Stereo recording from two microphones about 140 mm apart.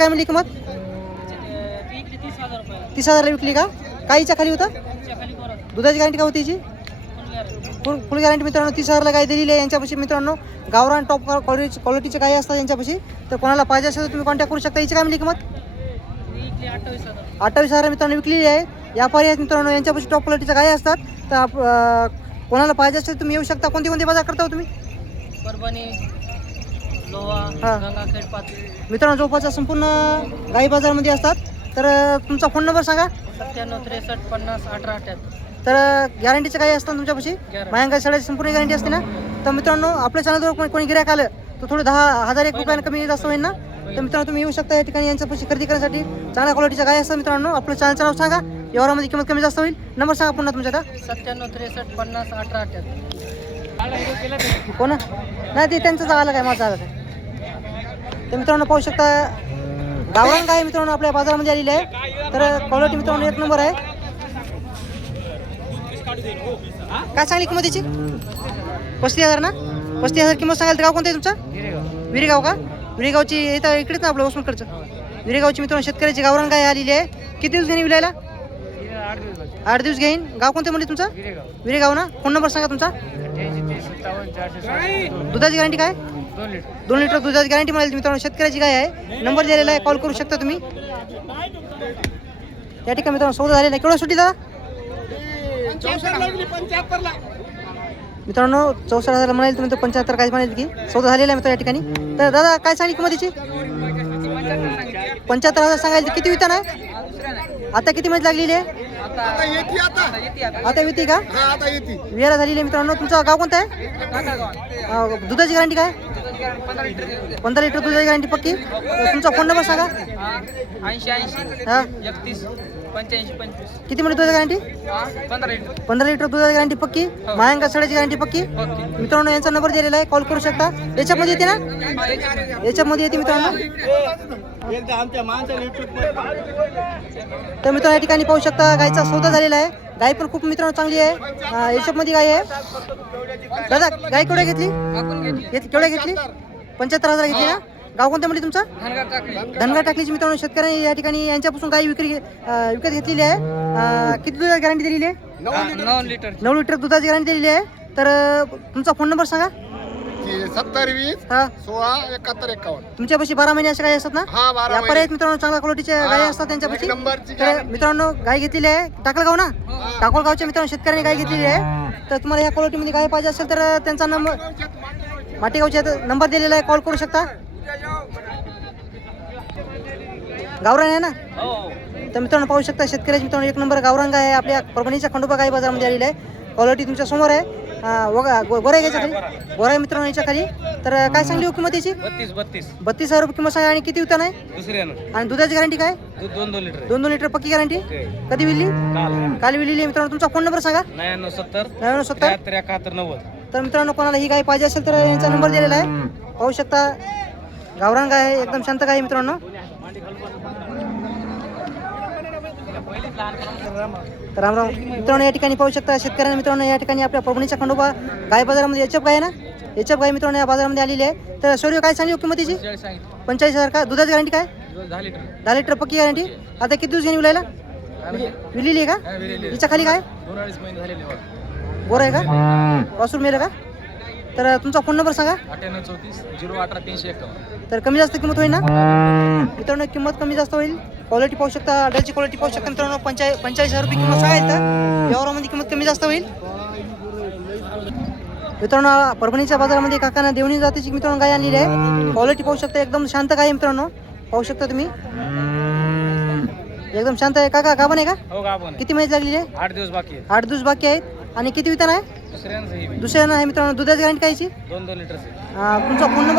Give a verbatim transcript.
काय म्हणली किंमत? तीस हजारला विकली का? काहीच्या खाली होता? दुधाची गॅरंटी का होती हिची? फुल फुल गॅरंटी मित्रांनो. तीस हजारला गाय दिलेली आहे यांच्यापाशी मित्रांनो. गावरान टॉप क्वालिटी क्वालिटीचे गाय असतात यांच्यापाशी. तर कोणाला पाहिजे असेल तर तुम्ही कॉन्टॅक्ट करू शकता. हिची काय म्हणली किंमत? अठ्ठावीस हजार मित्रांनो विकलेली आहे. व्यापारी आहेत मित्रांनो, यांच्यापाशी टॉप क्वालिटीच्या गाय असतात. तर कोणाला पाहिजे असेल तुम्ही येऊ शकता. कोणते कोणते बाजार करता हो तुम्ही? परभणी, लोहा, गंगाखेड, पाथरी मित्रांनो जवळपासच्या संपूर्ण गाई बाजारमध्ये असतात. तर तुमचा फोन नंबर सांगा. सत्त्याण्णव त्रेसष्ट पन्नास अठरा अठ्ठ्याहत्तर. तर गॅरंटीचे काही असतात तुमच्यापाशी? मायंगा सगळ्याची संपूर्ण गॅरंटी असते ना. तर मित्रांनो आपल्या चॅनलवर कोणी गिऱ्हाईक आलं तर थोडं दहा हजार एक रुपयानं कमी जास्त होईल ना. तर मित्रांनो तुम्ही येऊ शकता या ठिकाणी यांच्यापाशी खरेदी करण्यासाठी. चांगल्या क्वालिटीच्या गाय असतात मित्रांनो. आपलं चॅनलचं नाव सांगा, व्यवहारामध्ये किंमत कमी जास्त होईल. नंबर सांगा पुन्हा तुमच्या का? सत्त्याण्णव त्रेसष्ट पन्नास अठरा अठ्ठ्याहत्तर. कोण नाही ते त्यांचं आलं काय, माझं आलं काय. तर मित्रांनो पाहू शकता गावरान गाय मित्रांनो आपल्या बाजारामध्ये आलेली आहे. तर क्वालिटी मित्रांनो एक नंबर आहे. काय सांगली किंमत त्याची? पस्तीस हजार ना. पस्तीस हजार किंमत सांगाल. तर गाव कोणतं आहे तुमचं? विरेगाव का? विरेगावची इथं इकडेच ना आपलं वसमतकडचं. विरेगावची मित्रांनो शेतकऱ्याची गावरान गाय आलेली आहे. किती दिवस घेईन विलायला? आठ दिवस घेईन. गाव कोणते म्हणजे तुमचं? विरेगाव ना. फोन नंबर सांगा तुमचा. दुधाची गॅरंटी काय? दोन लिटर दुधाची गॅरंटी मिळेल मित्रांनो. शेतकऱ्याची गाय आहे. नंबर दिलेला आहे, कॉल करू शकता तुम्ही. या ठिकाणी मित्रांनो सौदा झालेला आहे. केवढा सुट्टी दादा? मित्रांनो चौसष्ट हजार म्हणाल तुम्ही, तर पंच्याहत्तर काय म्हणाल की सौदा झालेला आहे मित्र या ठिकाणी. तर दादा काय सांगली किंमतीची? पंच्याहत्तर हजार सांगायला. किती वितान आहे आता? किती मध्ये लागलेली आहे आता? येते का? वेळा झालेली आहे मित्रांनो. तुमचं गाव कोणतं आहे? दुधाची गॅरंटी काय? पंधरा लिटर दुधाची गॅरंटी पक्की. तुमचा फोन नंबर सांगा. ऐंशी ऐंशी हां एकतीस पंच्याऐंशी पंचवीस. किती मिनिट दुधाची गॅरंटी? पंधरा लिटर पंधरा लिटर दुधाची गॅरंटी पक्की. मायंगा सड्याची गॅरंटी पक्की मित्रांनो. यांचा नंबर दिलेला आहे, कॉल करू शकता. याच्यामध्ये येते ना? याच्यामध्ये येते मित्रांनो. तर मित्रांनो या ठिकाणी पाहू शकता गायचा सौदा झालेला आहे. गाय पण खूप मित्रांनो चांगली आहे. याच्यामध्ये गाय आहे. दादा गाय केवढ्या घेतली? केवढ्या घेतली? पंच्याहत्तर हजार घेतली ना. गाव कोणत्या म्हणजे तुमचं? धनगर टाकलीची मित्रांनो. शेतकऱ्यांनी या ठिकाणी यांच्यापासून गाय विक्री विकत घेतलेली आहे. किती दुधाची गॅरंटी दिलेली आहे? नऊ लिटर नऊ लिटर दुधाची गॅरंटी दिलेली आहे. तर तुमचा फोन नंबर सांगा. सत्तर वीस हा सोळा एकाहत्तर एकावन्न. तुमच्यापाशी बारा महिने अशा गाय असतात ना? व्यापारी आहेत मित्रांनो, चांगल्या क्वालिटीच्या गाय असतात त्यांच्यापाशी. तर मित्रांनो गाय घेतलेली आहे टाकळगाव ना. टाकळगावच्या मित्रांनो शेतकऱ्यांनी गाय घेतलेली आहे. तर तुम्हाला या क्वालिटीमध्ये गाय पाहिजे असेल तर त्यांचा नंबर माटेगावच्या नंबर दिलेला आहे, कॉल करू शकता. गावरान आहे ना. तर मित्रांनो पाहू शकता शेतकऱ्याचे मित्रांनो एक नंबर गावरान गाय आहे. आपल्या परभणीच्या खंडोबा गाय बाजारामध्ये आलेली आहे. क्वालिटी तुमच्या समोर आहे. गोरा घ्यायच्या खाली गोरा मित्रांनो याच्या खाली. तर काय सांगली हो किंमत याची? बत्तीस बत्तीस बत्तीस हजार रुपये किंमत सांगा. आणि किती उत्पन्न आहे? दुसऱ्यानं. आणि दुधाची गॅरंटी काय? दोन दोन लिटर दोन दोन लिटर पक्की गॅरंटी. कधी विली? काल काल विलेली मित्रांनो. तुमचा फोन नंबर सांगा. नव्याण्णव सत्तर नव्याण्णव सत्तर एकाहत्तर नव्वद. तर मित्रांनो कोणाला ही गाय पाहिजे असेल तर यांचा नंबर दिलेला आहे, पाहू शकता. गावरान गाय आहे, एकदम शांत गाय मित्रांनो. तर राम राम मित्रांनो. या ठिकाणी पाहू शकता शेतकऱ्यांना मित्रांनो या ठिकाणी आपल्या परभणीच्या खंडोबा गाय बाजारामध्ये एचएफ गाय ना. एचएफ गाय मित्रांनो या बाजारामध्ये आलेली आहे. तर शौर्य काय सांगली किंमतीची? पंचेचाळीस हजार का. दुधाची गॅरंटी काय? दहा लिटर पक्की गॅरंटी. आता किती दिवस घेऊन विलायला विलेली आहे का? हिच्या खाली काय गोर आहे का? वासूर मेलं का? तर तुमचा फोन नंबर सांगा. अठ्ठ्याण्णव चौतीस झिरो अठरा तीनशे एकावन्न. तर कमी जास्त किंमत होईल ना मित्रांनो? किंमत कमी जास्त होईल. क्वालिटी पाहू शकता, अड्याची क्वालिटी पाहू शकता मित्रांनो. पंचाळीस पंचेचाळीस हजार रुपये किंमत सांगायचं. व्यवहारामध्ये किंमत कमी जास्त होईल मित्रांनो. परभणीच्या बाजारामध्ये काकांना देवणी जातीची मित्रांनो गाय आणलेली आहे. क्वालिटी पाहू शकता, एकदम शांत गाय मित्रांनो. पाहू शकता तुम्ही, एकदम शांत आहे. काका गाभण आहे का? हो गाभण. किती महिने लागलेली आहे? आठ दिवस बाकी आहे. आठ दिवस बाकी आहेत. आणि किती वितान आहे? दुसऱ्यानं आहे मित्रांनो. दुधाची गॅरंटी कायची? दोन दोन लिटर. तुमचा फोन नंबर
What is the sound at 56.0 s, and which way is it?
Speech, 5° right (ahead or behind).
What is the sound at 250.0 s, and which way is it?
Speech, 35° left (ahead or behind).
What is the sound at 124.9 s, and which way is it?
A man's voice, 20° left (ahead or behind).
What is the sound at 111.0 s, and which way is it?
Speech, 15° left (ahead or behind).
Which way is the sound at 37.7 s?
5° left (ahead or behind).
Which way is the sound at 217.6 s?
10° left (ahead or behind).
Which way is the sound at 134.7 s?
65° right (ahead or behind).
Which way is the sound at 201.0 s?
15° left (ahead or behind).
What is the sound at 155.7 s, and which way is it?
Speech, 15° left (ahead or behind).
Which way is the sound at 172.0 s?
40° left (ahead or behind).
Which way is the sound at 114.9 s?
5° left (ahead or behind).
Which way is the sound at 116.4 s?
20° left (ahead or behind).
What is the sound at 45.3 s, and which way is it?
Speech, 40° left (ahead or behind).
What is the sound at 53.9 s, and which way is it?
Speech, 5° right (ahead or behind).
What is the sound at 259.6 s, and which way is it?
Speech, 15° left (ahead or behind).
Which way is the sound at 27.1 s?
20° left (ahead or behind).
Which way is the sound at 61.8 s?
50° left (ahead or behind).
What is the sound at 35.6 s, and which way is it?
Speech, 10° left (ahead or behind).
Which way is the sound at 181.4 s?
15° left (ahead or behind).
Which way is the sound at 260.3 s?
35° left (ahead or behind).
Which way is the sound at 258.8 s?
30° left (ahead or behind).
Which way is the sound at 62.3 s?
5° left (ahead or behind).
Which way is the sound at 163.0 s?
40° left (ahead or behind).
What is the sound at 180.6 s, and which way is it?
A man's voice, centre (ahead or behind).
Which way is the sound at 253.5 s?
25° left (ahead or behind).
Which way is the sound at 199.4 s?
25° left (ahead or behind).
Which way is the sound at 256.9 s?
30° left (ahead or behind).